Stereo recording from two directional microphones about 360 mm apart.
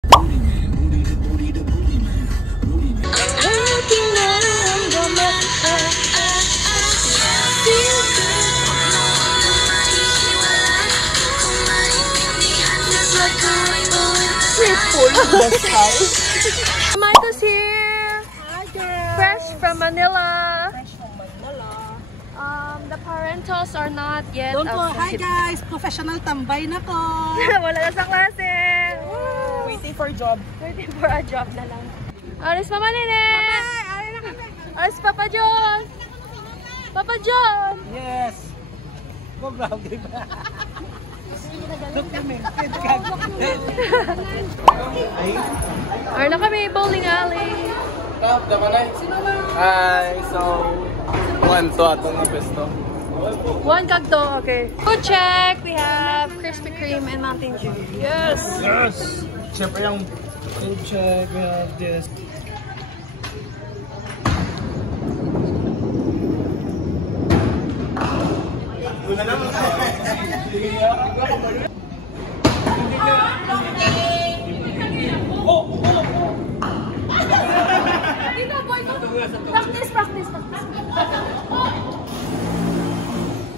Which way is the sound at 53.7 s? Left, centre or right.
Centre.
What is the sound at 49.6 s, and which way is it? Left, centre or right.
A woman's voice, centre.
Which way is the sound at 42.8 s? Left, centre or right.
Right.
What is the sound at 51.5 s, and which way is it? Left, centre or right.
Speech, centre.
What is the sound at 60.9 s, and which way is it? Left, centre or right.
Music, right.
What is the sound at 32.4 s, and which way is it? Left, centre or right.
Baby cry, centre.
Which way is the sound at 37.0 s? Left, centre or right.
Centre.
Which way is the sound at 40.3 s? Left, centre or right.
Centre.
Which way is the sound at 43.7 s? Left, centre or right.
Centre.